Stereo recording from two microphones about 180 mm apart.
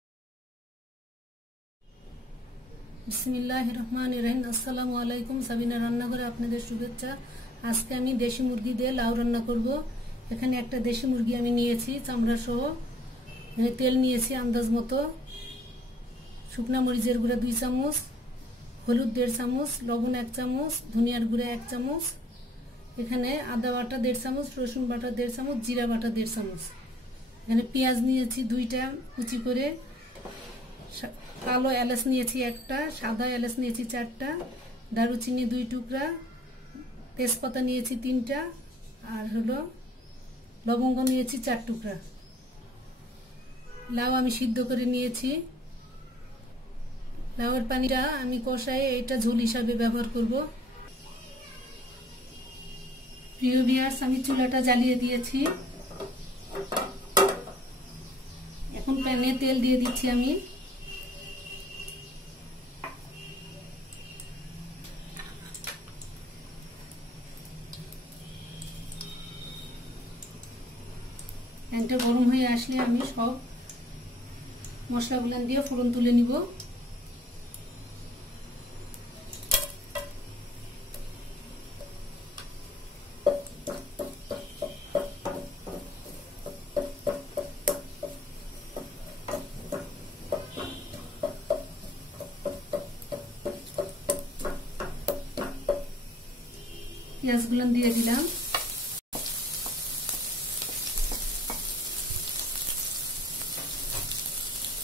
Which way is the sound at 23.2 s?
65° right (ahead or behind).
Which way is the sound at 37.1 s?
60° right (ahead or behind).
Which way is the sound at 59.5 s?
60° right (ahead or behind).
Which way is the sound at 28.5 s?
60° right (ahead or behind).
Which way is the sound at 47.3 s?
55° right (ahead or behind).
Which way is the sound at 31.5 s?
60° right (ahead or behind).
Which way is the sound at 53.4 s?
60° right (ahead or behind).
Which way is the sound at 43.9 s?
55° right (ahead or behind).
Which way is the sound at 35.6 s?
65° right (ahead or behind).